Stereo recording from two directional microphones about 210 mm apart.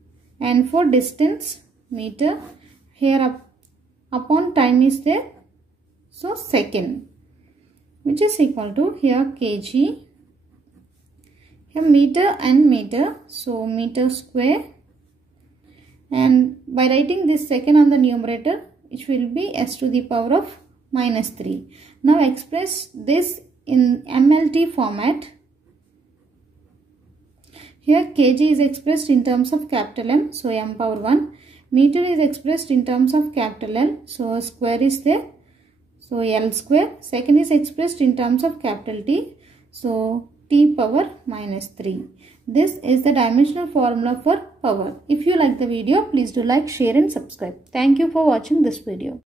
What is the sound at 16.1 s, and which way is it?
Speech, 25° right (ahead or behind).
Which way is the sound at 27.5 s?
25° right (ahead or behind).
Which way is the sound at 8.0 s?
30° right (ahead or behind).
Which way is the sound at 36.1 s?
30° right (ahead or behind).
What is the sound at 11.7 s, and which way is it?
A woman's voice, 25° right (ahead or behind).